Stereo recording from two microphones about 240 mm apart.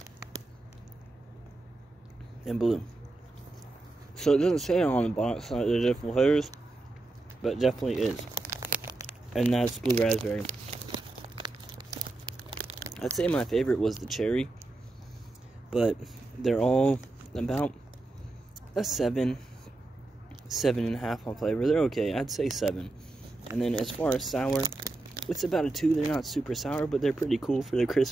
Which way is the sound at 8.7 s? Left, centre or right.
Centre.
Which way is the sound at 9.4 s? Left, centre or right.
Centre.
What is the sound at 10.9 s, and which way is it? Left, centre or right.
Crumpling, centre.